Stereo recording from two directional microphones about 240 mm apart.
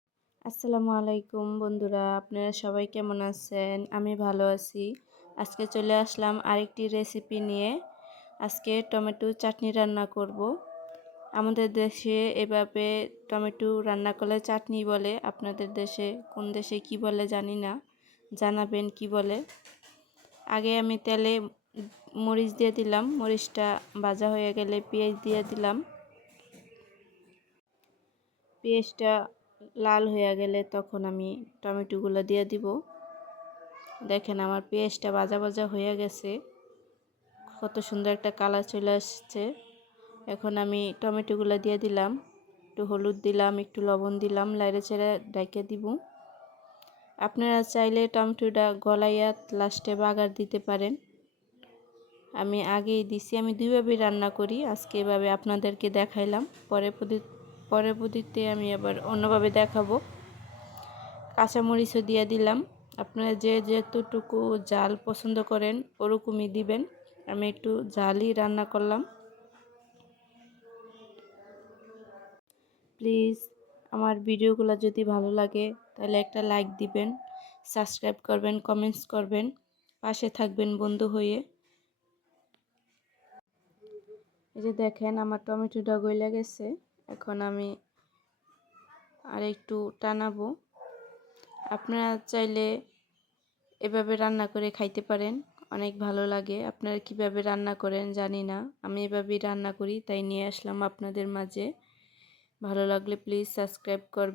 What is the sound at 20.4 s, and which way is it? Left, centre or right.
Speech, left.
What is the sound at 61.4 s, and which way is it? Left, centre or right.
Speech, left.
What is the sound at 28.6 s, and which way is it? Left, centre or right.
Speech, left.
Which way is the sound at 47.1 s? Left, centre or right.
Left.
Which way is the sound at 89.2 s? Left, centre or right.
Centre.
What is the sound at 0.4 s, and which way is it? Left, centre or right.
Speech, left.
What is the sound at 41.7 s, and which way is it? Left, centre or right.
Speech, left.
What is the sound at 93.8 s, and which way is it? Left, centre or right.
Speech, centre.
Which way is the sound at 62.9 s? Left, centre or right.
Left.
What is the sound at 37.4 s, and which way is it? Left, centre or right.
Speech, left.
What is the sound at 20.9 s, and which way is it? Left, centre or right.
Speech, left.